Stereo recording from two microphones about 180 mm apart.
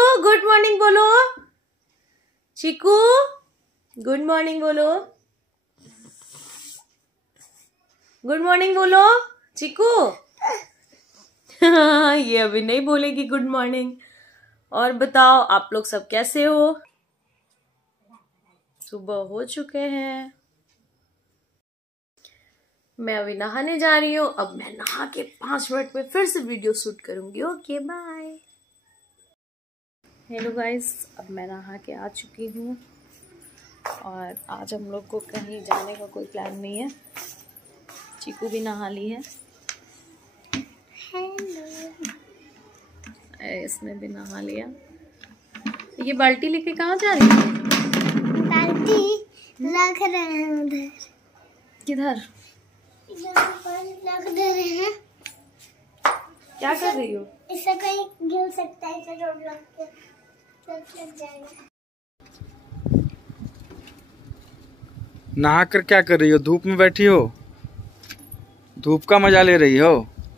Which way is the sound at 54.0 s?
65° left (ahead or behind).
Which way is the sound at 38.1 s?
Centre (ahead or behind).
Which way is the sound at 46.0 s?
10° right (ahead or behind).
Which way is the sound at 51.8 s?
Centre (ahead or behind).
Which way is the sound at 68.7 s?
5° right (ahead or behind).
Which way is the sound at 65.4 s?
Centre (ahead or behind).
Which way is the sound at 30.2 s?
5° left (ahead or behind).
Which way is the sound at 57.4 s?
65° left (ahead or behind).